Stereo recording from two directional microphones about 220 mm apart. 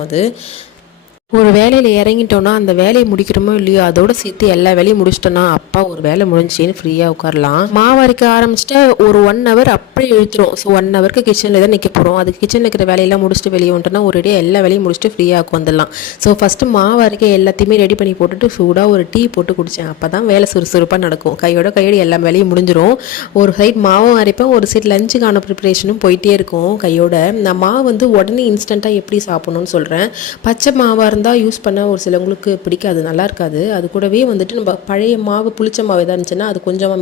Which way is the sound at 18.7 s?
40° left (ahead or behind).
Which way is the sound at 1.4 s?
50° left (ahead or behind).